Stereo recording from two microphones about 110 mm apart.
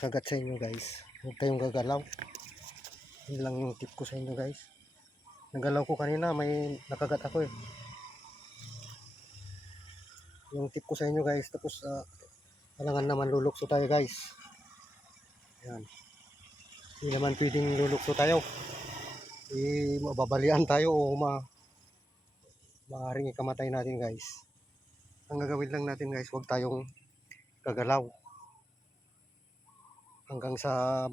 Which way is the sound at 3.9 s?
5° left (ahead or behind).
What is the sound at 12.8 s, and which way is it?
Speech, 45° left (ahead or behind).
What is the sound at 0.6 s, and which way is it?
Speech, 70° left (ahead or behind).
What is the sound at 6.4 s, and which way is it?
Speech, 25° left (ahead or behind).